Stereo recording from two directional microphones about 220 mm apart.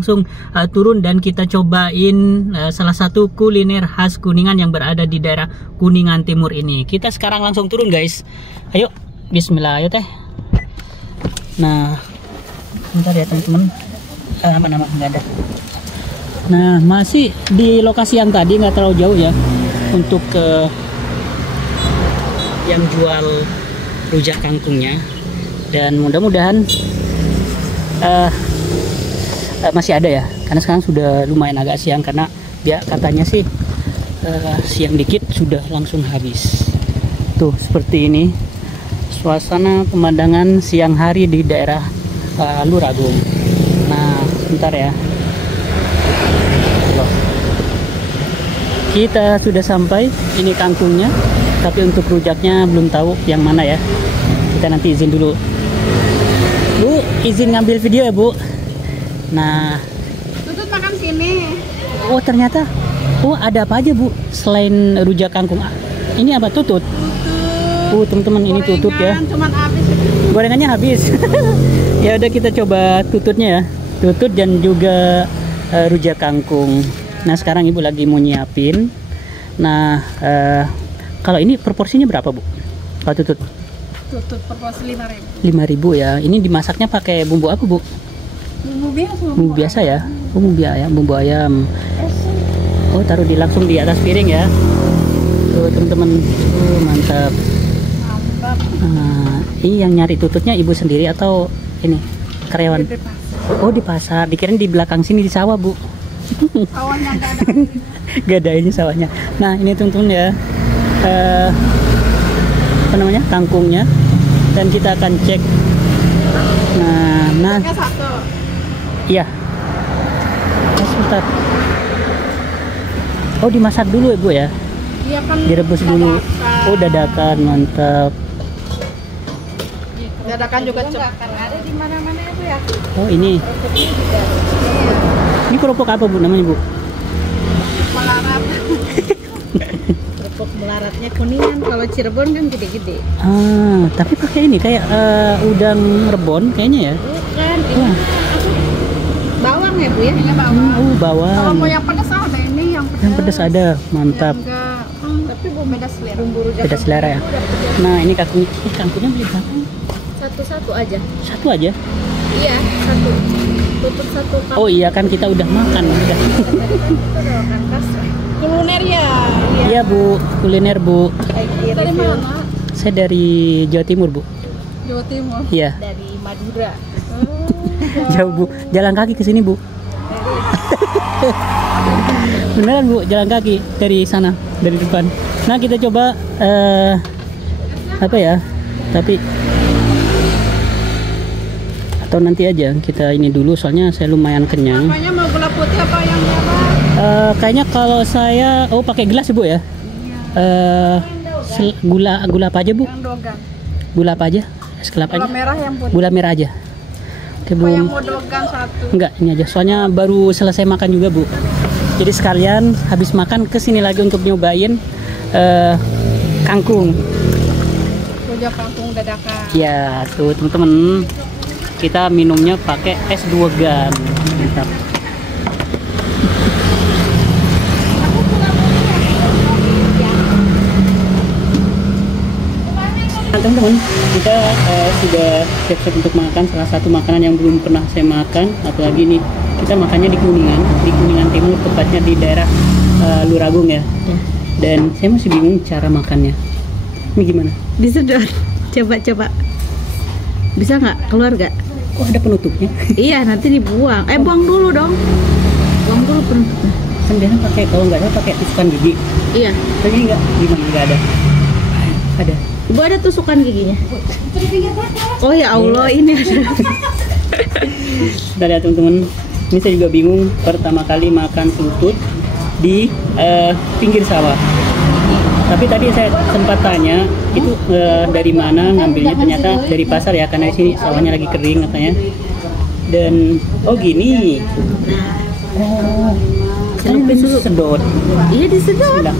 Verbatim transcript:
Langsung uh, turun dan kita cobain uh, salah satu kuliner khas Kuningan yang berada di daerah Kuningan Timur ini. Kita sekarang langsung turun guys. Ayo, bismillah ya teh. Nah, bentar ya teman-teman. Uh, mana-mana nggak ada. Nah, masih di lokasi yang tadi, nggak terlalu jauh ya. Untuk uh, yang jual rujak kangkungnya. Dan mudah-mudahan uh, Uh, masih ada ya, karena sekarang sudah lumayan agak siang, karena dia katanya sih uh, siang dikit sudah langsung habis. Tuh seperti ini suasana pemandangan siang hari di daerah uh, Luragung. Nah bentar ya, loh. Kita sudah sampai, ini kangkungnya, tapi untuk rujaknya belum tahu yang mana ya. Kita nanti izin dulu. Bu, izin ngambil video ya Bu. Nah, Tutut makan sini. Oh ternyata, oh ada apa aja Bu selain rujak kangkung? Ini apa Tutut? Tutut. Oh teman-teman, ini Tutut ya. Cuman habis. Gorengannya habis. Ya udah kita coba tututnya ya. Tutut dan juga uh, rujak kangkung. Nah sekarang Ibu lagi mau nyiapin. Nah uh, kalau ini proporsinya berapa Bu? Kalau tutut? Tutut proporsi lima ribu. lima ribu ya. Ini dimasaknya pakai bumbu apa Bu? Bumbu biasa, bumbu biasa ya, bumbu ayam, bumbu ayam. Oh taruh di langsung di atas piring ya. Tuh teman-teman, uh, mantap. Mantap. Nah, ini yang nyari tututnya Ibu sendiri atau ini karyawan? Di pasar. Oh di pasar, dikirain di belakang sini di sawah Bu. Sawahnya nggak ada. Gak ada ini sawahnya. Nah ini teman-teman ya, uh, apa namanya kangkungnya, dan kita akan cek. Nah, nah. Iya. Nah, sebentar. Oh dimasak dulu ya Bu ya? Iya kan. Direbus dulu. Dadakan. Oh dadakan, mantap. Dadakan juga cepat. Ada di mana-mana ya Bu ya? Oh ini. Ini kerupuk apa Bu namanya Bu? Melarat. Kerupuk melaratnya Kuningan. Kalau Cirebon kan gede-gede. Ah, tapi pakai ini kayak uh, udang rebon kayaknya ya? Bukan. Ini oh. Bawang ya Bu ya? Ini bawang. Oh bawang. Kalau mau yang pedas ada ini yang pedas. Yang pedas ada, mantap. Yang enggak, hmm, tapi beda selera. Bumbu rujak beda selera ya. Nah ini kangkungnya, eh, kangkungnya beli berapa? Satu-satu aja. Satu aja? Iya satu. Tutup satu. Kangkung. Oh iya kan kita udah makan. Udah. Kuliner ya. Iya Bu, kuliner Bu. Dari mana? Saya dari Jawa Timur Bu. Jawa Timur. Iya. Dari Madura. Jauh Bu, jalan kaki ke sini Bu. Beneran Bu, jalan kaki dari sana, dari depan. Nah kita coba uh, apa ya? Tapi atau nanti aja kita ini dulu, soalnya saya lumayan kenyang. Apanya mau gula putih apa yang merah? Uh, kayaknya kalau saya, oh pakai gelas Bu ya? Uh, gula gula apa aja Bu? Gula apa aja? Es kelapa aja? Gula merah yang putih. Gula merah aja. Oke, Bu. Yang mau dogang satu. Enggak, ini aja. Soalnya baru selesai makan juga Bu. Jadi sekalian habis makan kesini lagi untuk nyobain uh, kangkung. Rujak kangkung dadakan. Ya, tuh teman-teman. Kita minumnya pakai es dua gan. Mantap. Teman-teman, kita uh, sudah siap-siap untuk makan salah satu makanan yang belum pernah saya makan, apalagi nih kita makannya di Kuningan, di Kuningan Timur, tepatnya di daerah uh, Luragung ya. ya. Dan saya masih bingung cara makannya. Ini gimana? Disedot. Coba-coba. Bisa nggak? Keluar nggak? Oh ada penutupnya? Iya, nanti dibuang. Eh buang dulu dong. Buang dulu penutupnya. Kan biasanya pakai, kalau nggak ada pakai tusukan gigi. Iya. Tapi nggak, gimana? Nggak ada. Ada. Bu ada tusukan giginya. Oh ya Allah, ini ada. Sudah lihat teman-teman. Ini saya juga bingung pertama kali makan tutut di uh, pinggir sawah. Tapi tadi saya sempat tanya itu uh, dari mana ngambilnya, ternyata dari pasar ya, karena di sini sawahnya lagi kering katanya. Dan oh gini. Oh. Saya sedot. Iya disedot.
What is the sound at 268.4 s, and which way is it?
Speech, 10° left (ahead or behind).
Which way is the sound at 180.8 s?
Centre (ahead or behind).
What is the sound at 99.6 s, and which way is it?
Speech, 15° right (ahead or behind).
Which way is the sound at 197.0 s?
10° right (ahead or behind).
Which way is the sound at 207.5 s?
15° right (ahead or behind).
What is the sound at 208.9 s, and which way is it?
Speech, 20° right (ahead or behind).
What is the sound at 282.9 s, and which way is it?
Speech, 10° left (ahead or behind).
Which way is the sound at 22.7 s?
50° left (ahead or behind).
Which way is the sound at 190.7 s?
50° left (ahead or behind).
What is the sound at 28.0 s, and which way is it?
Speech, 10° left (ahead or behind).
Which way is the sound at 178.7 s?
10° right (ahead or behind).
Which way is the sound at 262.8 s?
55° left (ahead or behind).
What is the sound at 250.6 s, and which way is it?
A woman's voice, 55° left (ahead or behind).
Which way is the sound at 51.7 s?
5° right (ahead or behind).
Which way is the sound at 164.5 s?
20° right (ahead or behind).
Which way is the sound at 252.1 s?
10° left (ahead or behind).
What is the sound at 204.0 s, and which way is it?
Speech, 20° right (ahead or behind).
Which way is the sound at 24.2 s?
45° left (ahead or behind).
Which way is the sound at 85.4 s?
10° right (ahead or behind).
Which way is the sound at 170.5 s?
15° right (ahead or behind).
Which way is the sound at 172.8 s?
15° right (ahead or behind).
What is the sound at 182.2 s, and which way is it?
Speech, 15° right (ahead or behind).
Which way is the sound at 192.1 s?
15° right (ahead or behind).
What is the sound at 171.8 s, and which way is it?
Speech, 20° left (ahead or behind).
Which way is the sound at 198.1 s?
30° right (ahead or behind).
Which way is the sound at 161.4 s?
35° right (ahead or behind).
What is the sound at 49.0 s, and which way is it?
Speech, 5° right (ahead or behind).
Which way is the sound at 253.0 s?
50° left (ahead or behind).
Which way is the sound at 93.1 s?
10° right (ahead or behind).